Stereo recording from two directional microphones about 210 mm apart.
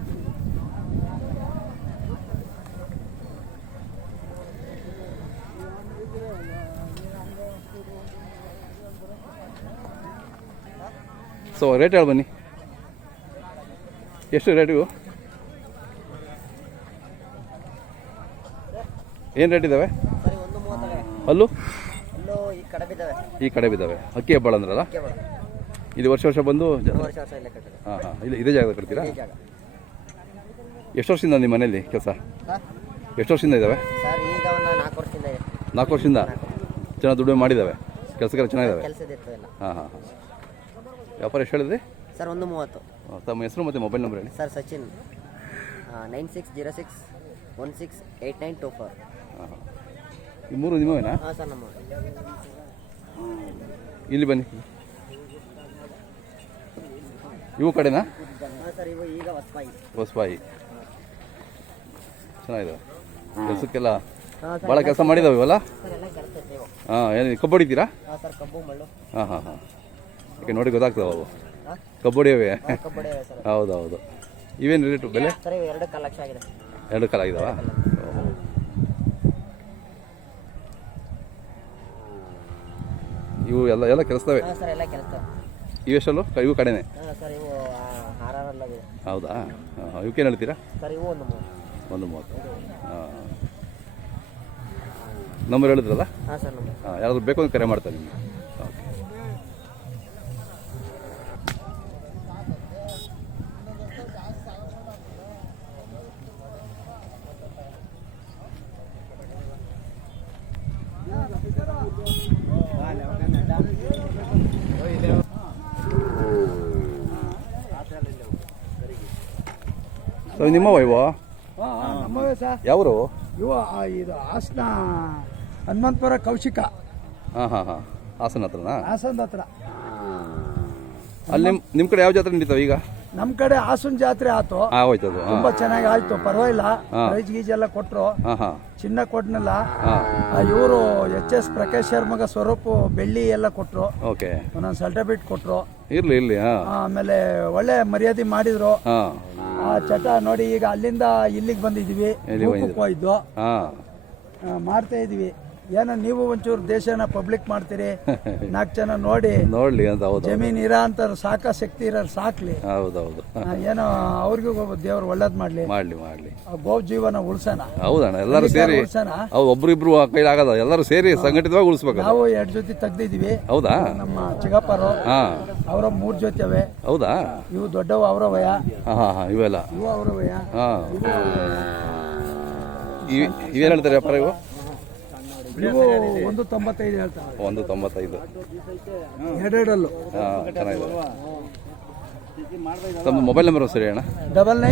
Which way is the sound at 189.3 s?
45° left (ahead or behind).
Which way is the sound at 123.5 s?
35° left (ahead or behind).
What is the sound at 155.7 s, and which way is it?
Speech, 15° left (ahead or behind).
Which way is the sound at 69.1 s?
Centre (ahead or behind).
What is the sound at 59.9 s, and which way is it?
Speech, centre (ahead or behind).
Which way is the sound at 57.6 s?
Centre (ahead or behind).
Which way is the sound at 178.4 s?
25° left (ahead or behind).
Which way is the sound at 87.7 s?
30° right (ahead or behind).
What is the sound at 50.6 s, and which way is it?
Speech, 15° left (ahead or behind).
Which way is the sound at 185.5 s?
45° left (ahead or behind).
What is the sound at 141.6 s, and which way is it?
Speech, 5° left (ahead or behind).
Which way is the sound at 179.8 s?
15° left (ahead or behind).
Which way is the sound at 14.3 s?
5° left (ahead or behind).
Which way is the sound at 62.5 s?
Centre (ahead or behind).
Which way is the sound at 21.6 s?
Centre (ahead or behind).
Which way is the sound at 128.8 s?
40° left (ahead or behind).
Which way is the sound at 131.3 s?
5° left (ahead or behind).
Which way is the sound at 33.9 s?
30° right (ahead or behind).